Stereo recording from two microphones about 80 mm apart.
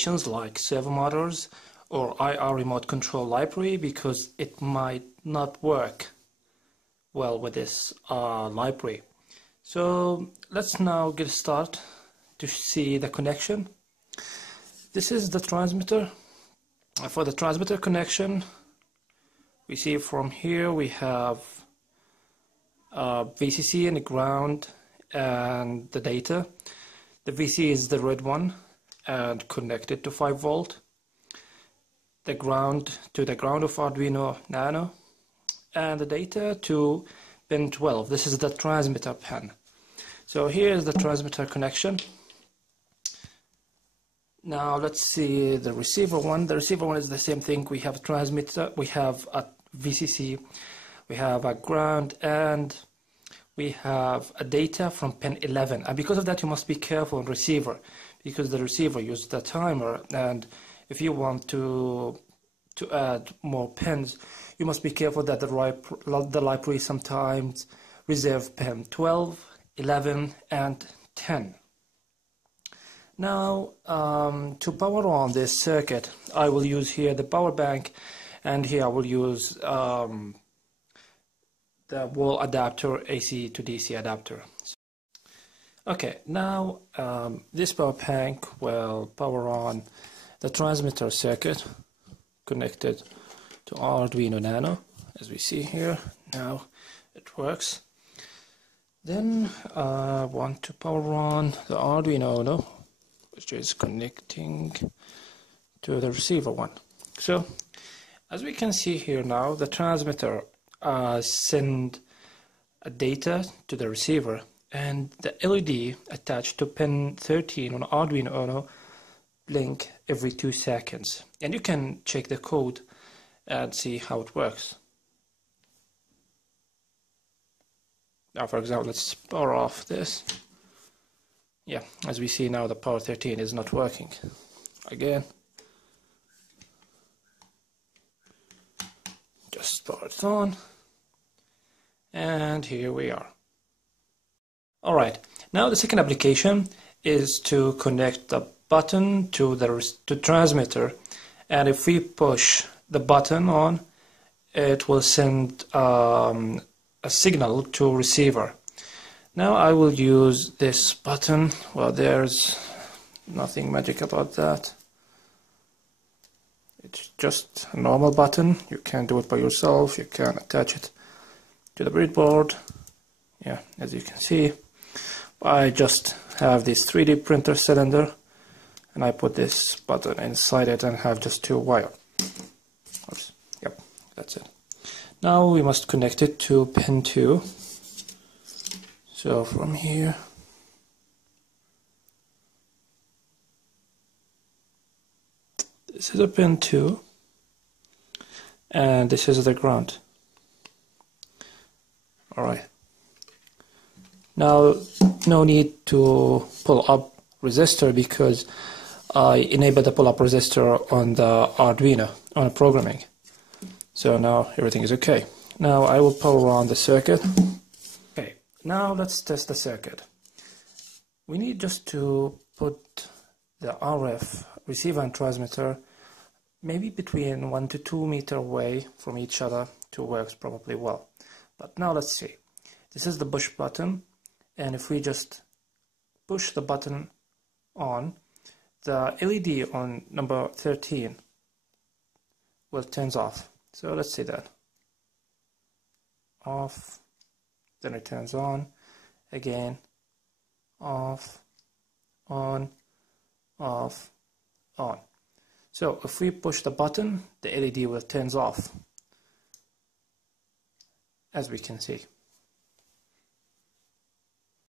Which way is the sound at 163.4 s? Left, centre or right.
Right.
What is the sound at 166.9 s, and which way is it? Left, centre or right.
Speech, right.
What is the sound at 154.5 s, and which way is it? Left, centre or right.
Speech, centre.